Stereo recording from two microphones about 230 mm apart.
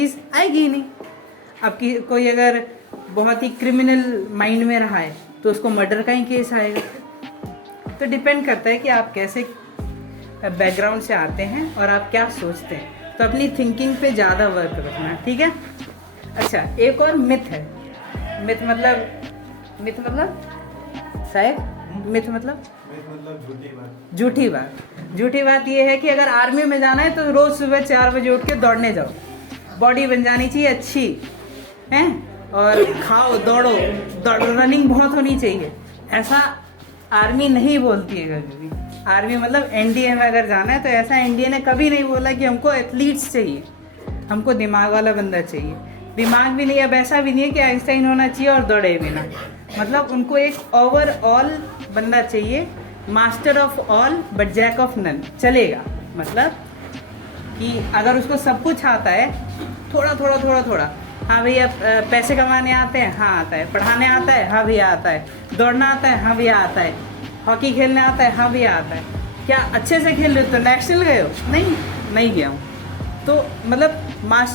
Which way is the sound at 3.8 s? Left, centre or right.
Left.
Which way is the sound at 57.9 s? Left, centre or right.
Left.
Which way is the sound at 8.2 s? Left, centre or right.
Left.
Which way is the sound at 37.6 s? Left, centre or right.
Left.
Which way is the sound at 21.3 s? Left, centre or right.
Left.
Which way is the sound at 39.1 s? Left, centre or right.
Left.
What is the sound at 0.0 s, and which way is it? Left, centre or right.
A woman's voice, left.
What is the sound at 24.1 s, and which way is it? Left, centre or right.
A woman's voice, left.